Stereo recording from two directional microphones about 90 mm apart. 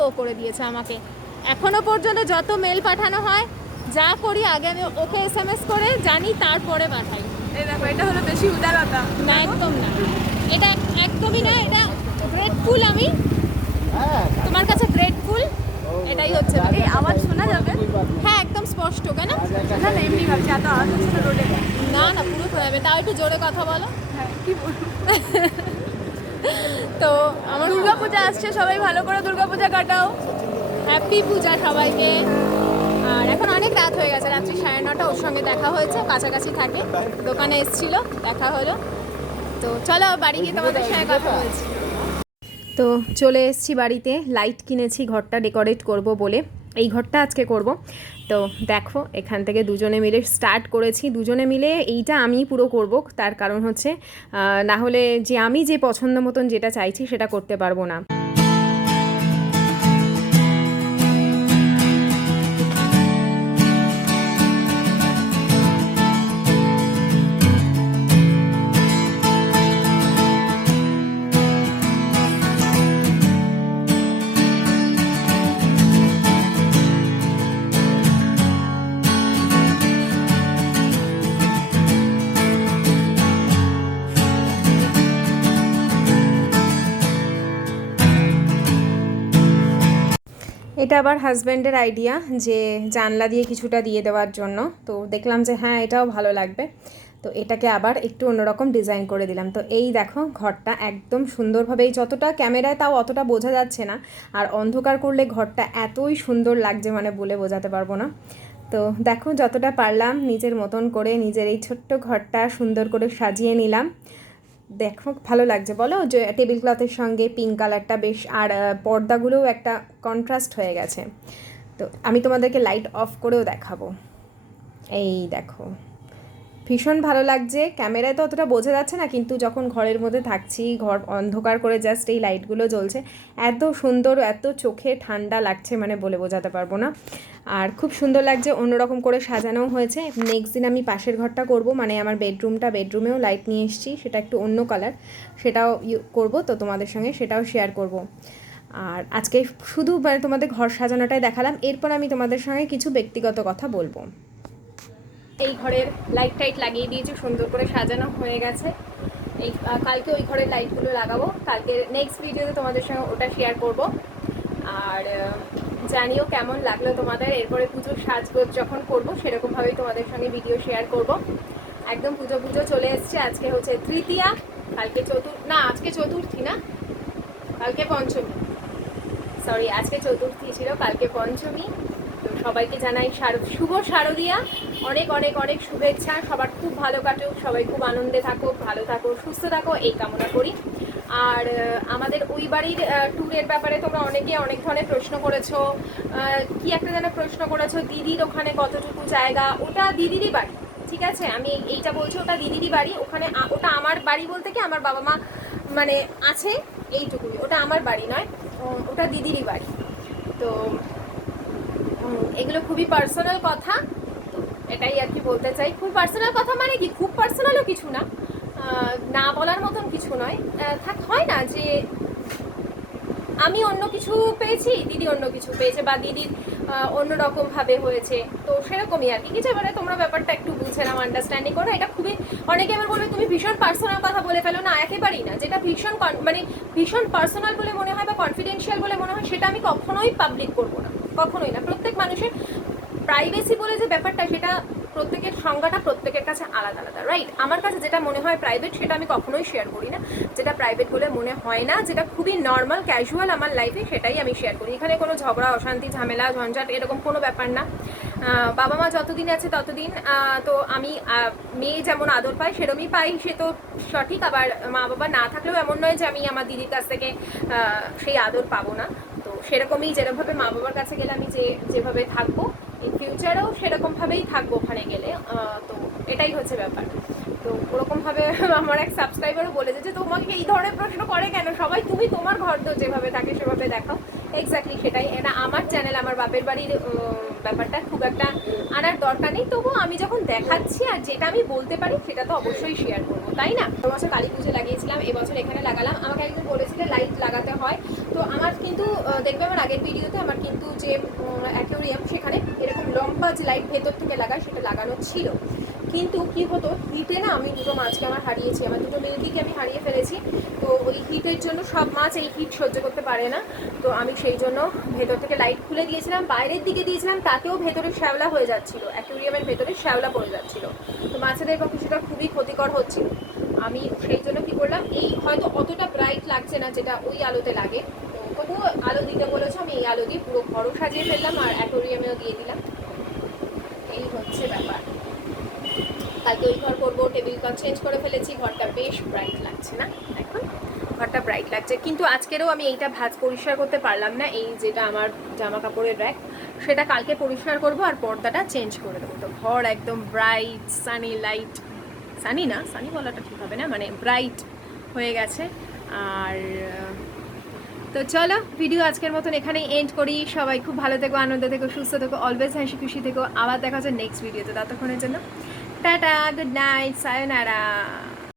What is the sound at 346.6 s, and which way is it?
A woman's voice, centre (ahead or behind).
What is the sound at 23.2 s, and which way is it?
Speech, 60° left (ahead or behind).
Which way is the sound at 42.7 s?
35° right (ahead or behind).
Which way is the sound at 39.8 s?
50° left (ahead or behind).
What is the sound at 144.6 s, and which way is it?
A woman's voice, 30° right (ahead or behind).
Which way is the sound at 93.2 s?
5° left (ahead or behind).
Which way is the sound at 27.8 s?
15° right (ahead or behind).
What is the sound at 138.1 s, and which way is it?
A woman's voice, 20° right (ahead or behind).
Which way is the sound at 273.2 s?
25° left (ahead or behind).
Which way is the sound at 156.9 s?
15° right (ahead or behind).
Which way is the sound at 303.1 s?
40° left (ahead or behind).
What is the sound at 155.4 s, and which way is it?
A woman's voice, 25° left (ahead or behind).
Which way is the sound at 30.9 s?
60° left (ahead or behind).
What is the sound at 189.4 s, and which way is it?
Speech, 20° left (ahead or behind).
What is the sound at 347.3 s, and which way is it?
A woman's voice, 15° left (ahead or behind).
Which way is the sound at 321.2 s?
25° left (ahead or behind).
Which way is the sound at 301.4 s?
40° left (ahead or behind).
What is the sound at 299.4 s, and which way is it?
Vehicle, 50° left (ahead or behind).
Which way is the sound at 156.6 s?
5° right (ahead or behind).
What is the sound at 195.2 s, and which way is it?
Speech, 10° left (ahead or behind).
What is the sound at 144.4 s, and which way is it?
A woman's voice, 20° right (ahead or behind).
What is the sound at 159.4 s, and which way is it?
Speech, 45° left (ahead or behind).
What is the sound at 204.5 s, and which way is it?
A woman's voice, 30° left (ahead or behind).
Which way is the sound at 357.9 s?
Centre (ahead or behind).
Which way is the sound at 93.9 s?
35° right (ahead or behind).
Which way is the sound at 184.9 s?
25° left (ahead or behind).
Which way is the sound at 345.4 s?
30° right (ahead or behind).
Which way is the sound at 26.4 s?
55° left (ahead or behind).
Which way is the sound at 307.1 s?
40° left (ahead or behind).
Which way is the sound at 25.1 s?
70° left (ahead or behind).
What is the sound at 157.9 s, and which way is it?
A woman's voice, 20° left (ahead or behind).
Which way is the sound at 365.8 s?
10° left (ahead or behind).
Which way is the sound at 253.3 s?
25° left (ahead or behind).